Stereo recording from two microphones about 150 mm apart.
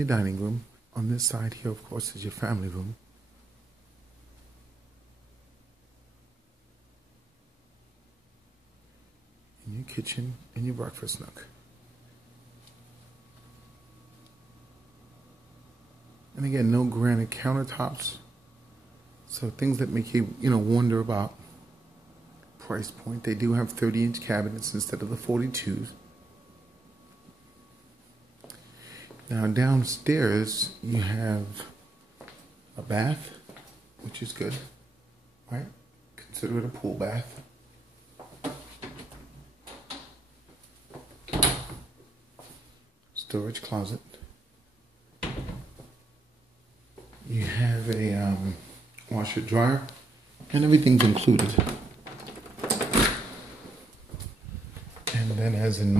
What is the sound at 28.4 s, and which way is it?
Speech, 20° right (ahead or behind).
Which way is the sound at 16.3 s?
20° right (ahead or behind).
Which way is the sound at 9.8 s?
20° right (ahead or behind).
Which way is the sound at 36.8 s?
25° right (ahead or behind).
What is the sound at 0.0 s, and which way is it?
Speech, 20° right (ahead or behind).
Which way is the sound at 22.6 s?
20° right (ahead or behind).